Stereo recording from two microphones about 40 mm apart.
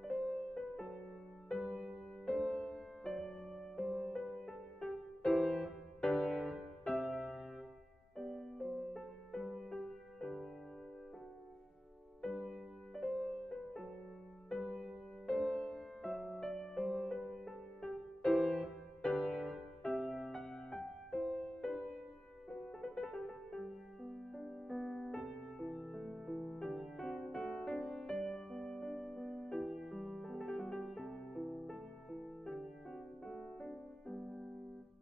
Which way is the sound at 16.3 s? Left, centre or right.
Centre.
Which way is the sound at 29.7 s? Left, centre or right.
Centre.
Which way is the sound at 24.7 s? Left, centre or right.
Centre.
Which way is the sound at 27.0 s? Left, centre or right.
Centre.